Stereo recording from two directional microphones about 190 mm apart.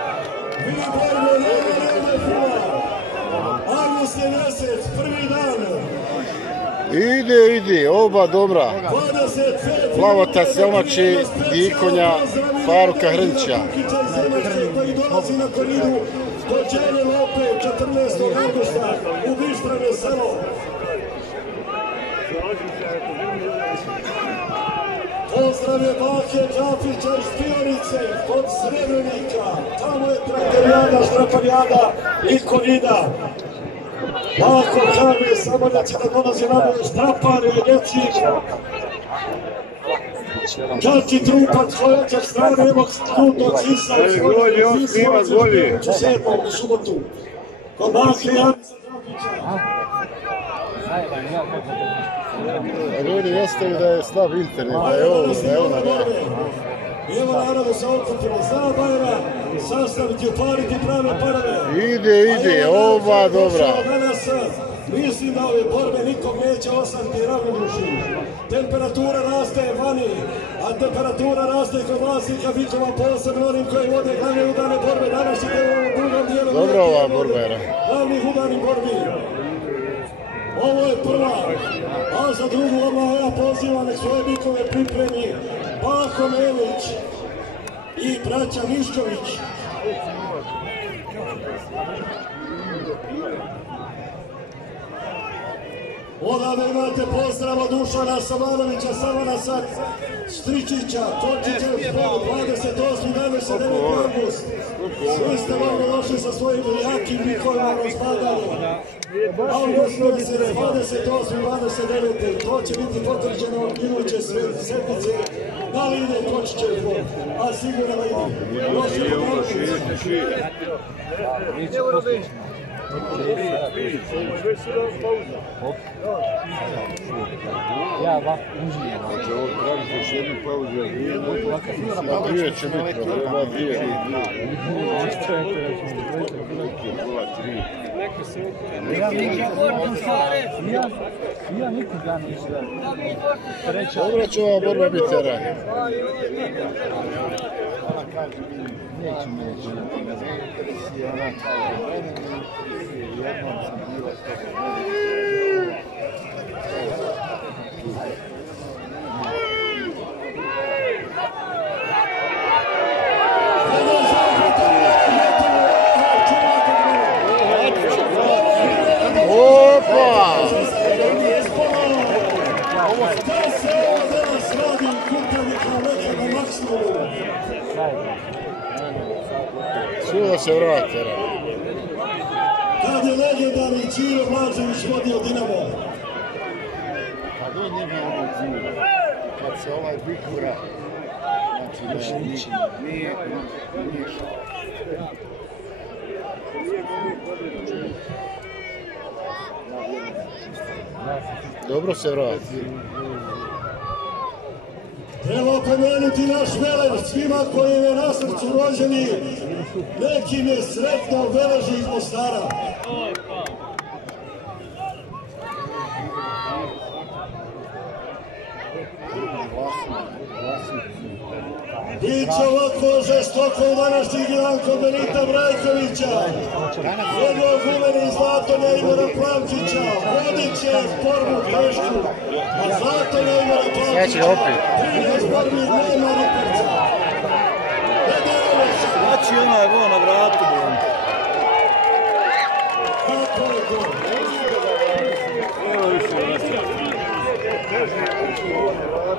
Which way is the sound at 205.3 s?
40° left (ahead or behind).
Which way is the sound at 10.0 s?
5° right (ahead or behind).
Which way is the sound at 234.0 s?
Centre (ahead or behind).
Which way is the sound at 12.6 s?
5° right (ahead or behind).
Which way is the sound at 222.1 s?
40° left (ahead or behind).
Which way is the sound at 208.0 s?
40° left (ahead or behind).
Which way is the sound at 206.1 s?
40° left (ahead or behind).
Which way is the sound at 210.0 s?
40° left (ahead or behind).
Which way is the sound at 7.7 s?
5° right (ahead or behind).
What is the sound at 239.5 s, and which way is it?
Speech, 35° right (ahead or behind).